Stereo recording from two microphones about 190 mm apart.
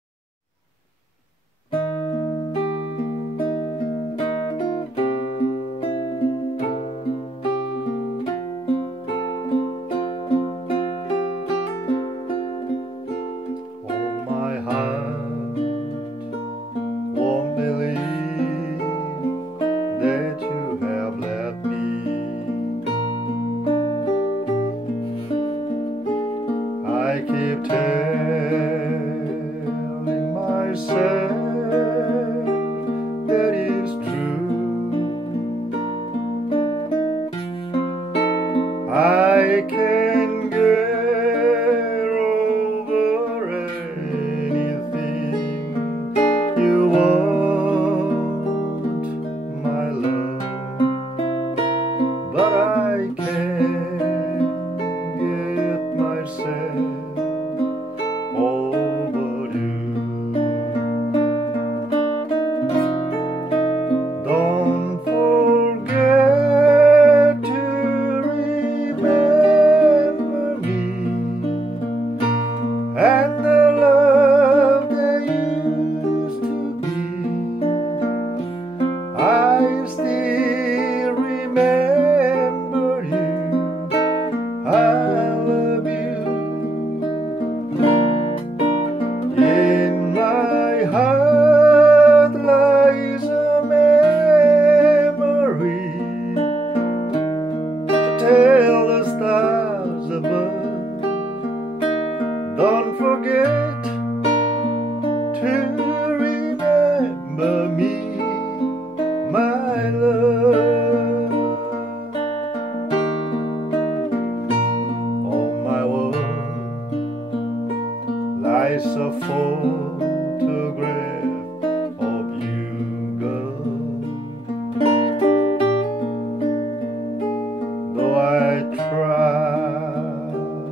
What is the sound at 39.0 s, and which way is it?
Music, 5° right (ahead or behind).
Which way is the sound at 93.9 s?
5° right (ahead or behind).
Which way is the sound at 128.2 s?
5° right (ahead or behind).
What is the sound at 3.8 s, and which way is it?
Music, 25° left (ahead or behind).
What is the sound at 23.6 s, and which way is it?
Music, 30° left (ahead or behind).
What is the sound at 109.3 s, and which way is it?
Music, 5° right (ahead or behind).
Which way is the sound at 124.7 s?
30° left (ahead or behind).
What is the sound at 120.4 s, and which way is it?
Music, 5° right (ahead or behind).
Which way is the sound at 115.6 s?
5° right (ahead or behind).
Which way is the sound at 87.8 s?
30° left (ahead or behind).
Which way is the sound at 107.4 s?
5° right (ahead or behind).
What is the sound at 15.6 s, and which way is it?
Music, 30° left (ahead or behind).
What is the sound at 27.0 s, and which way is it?
Music, 5° right (ahead or behind).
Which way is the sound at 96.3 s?
30° left (ahead or behind).